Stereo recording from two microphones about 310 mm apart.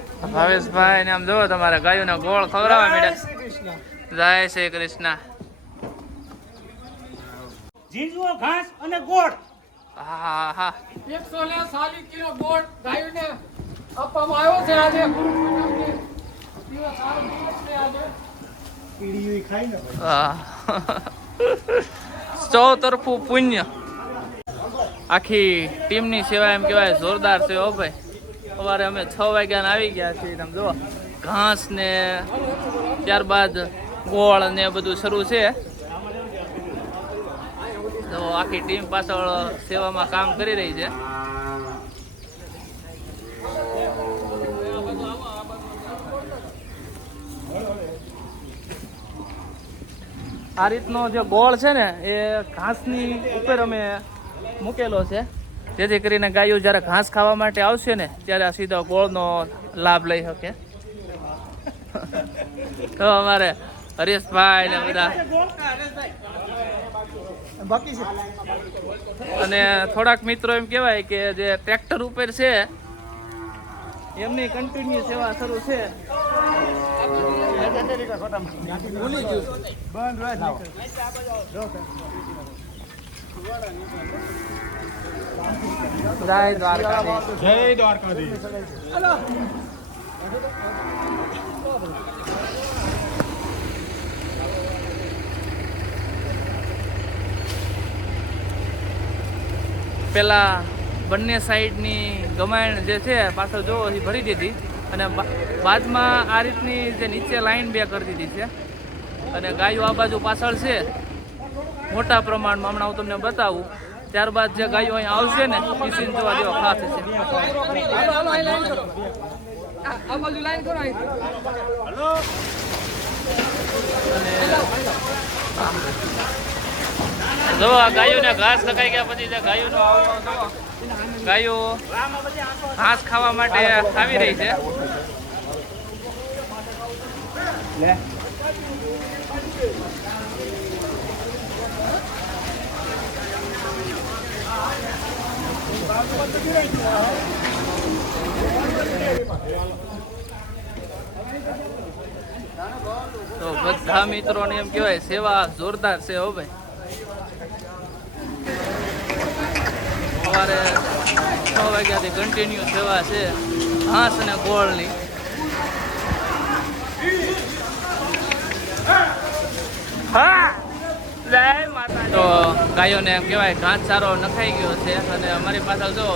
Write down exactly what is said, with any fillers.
ભાવેશભાઈ ને આમ જોવો તમારે ગાયોના ગોળ ખવડાવવા મળ્યા. જય શ્રી કૃષ્ણ. જીંજવો ઘાસ અને ગોળ. હા હા એકસો ચાલીસ કિલો ગોળ ગાયોને આપવામાં આવ્યો છે આજે. દિવસ સારો દિવસ છે આજે. પીડીયું ખાઈ ને ભાઈ. ચૌ તરફું પુણ્ય. આખી ટીમની સેવા એમ કહેવાય જોરદાર છે હો ભાઈ. સવારે અમે છ વાગ્યા આવી ગયા છીએ. તમે જુઓ ઘાસ ને ત્યારબાદ ગોળ ને બધું શરૂ છે. તો આખી ટીમ પાછળ સેવામાં કામ કરી રહી છે. આ રીતનો જે ગોળ છે ને એ ઘાસની ઉપર અમે મૂકેલો છે, જેથી કરીને ગાયો જ્યારે ઘાસ ખાવા માટે આવશે ને ત્યારે આ સીધો ગોળનો લાભ લઈ શકે. તો અમારે હરેશભાઈ ને બધા અને થોડાક મિત્રો એમ કહેવાય કે જે ટ્રેક્ટર ઉપર છે એમની કન્ટિન્યુ સેવા શરૂ છે. જય દ્વારકાધીશ. જય દ્વારકાધીશ. પેલા બંને સાઈડની ગમાયણ જે છે પાછળ જો એ ભરી દીધી અને બાદમાં આ રીતની જે નીચે લાઈન બે કરી દીધી છે. અને ગાયો આ બાજુ પાછળ છે મોટા પ્રમાણમાં. હમણાં હું તમને બતાવું. ત્યારબાદ જે ગાયો અહીંયા આવશે ને એ સીન જોવા જેવો ખાસ છે. જો આ ગાયોને ઘાસ લખાઈ ગયા પછી જે ગાયોનો ગાયો ઘાસ ખાવા માટે આવી રહી છે. તો બધા મિત્રોને એમ કહેવાય સેવા જોરદાર છે હો ભાઈ. સવારે છ વાગ્યાથી કન્ટિન્યુ સેવા છે ઘાસ અને ગોળની. હા તો ગાયોને એમ કહેવાય ઘાસ સારો નખાઈ ગયો છે અને અમારી પાછળ જો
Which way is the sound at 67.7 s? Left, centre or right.
Centre.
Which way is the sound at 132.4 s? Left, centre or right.
Centre.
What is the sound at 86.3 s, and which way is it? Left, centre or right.
Speech, centre.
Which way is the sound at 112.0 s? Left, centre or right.
Centre.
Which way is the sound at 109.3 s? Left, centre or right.
Centre.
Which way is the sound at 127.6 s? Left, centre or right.
Centre.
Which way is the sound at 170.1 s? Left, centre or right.
Centre.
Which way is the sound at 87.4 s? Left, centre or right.
Left.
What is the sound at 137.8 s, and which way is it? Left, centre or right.
Speech, right.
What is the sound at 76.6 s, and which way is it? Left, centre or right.
Music, left.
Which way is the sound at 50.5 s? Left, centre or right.
Centre.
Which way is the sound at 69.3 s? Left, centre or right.
Centre.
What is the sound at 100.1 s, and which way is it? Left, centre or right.
Speech, centre.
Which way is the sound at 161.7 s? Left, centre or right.
Centre.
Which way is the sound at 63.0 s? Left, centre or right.
Centre.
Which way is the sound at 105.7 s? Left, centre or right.
Centre.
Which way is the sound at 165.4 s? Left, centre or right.
Centre.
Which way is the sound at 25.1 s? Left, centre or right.
Centre.